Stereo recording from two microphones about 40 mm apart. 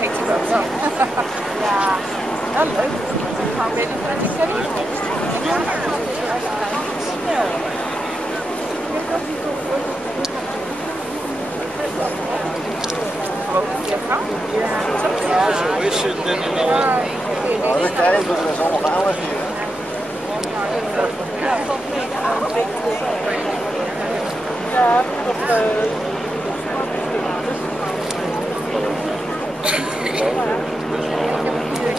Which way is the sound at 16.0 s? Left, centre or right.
Centre.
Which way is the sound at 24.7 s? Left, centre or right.
Left.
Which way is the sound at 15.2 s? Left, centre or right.
Centre.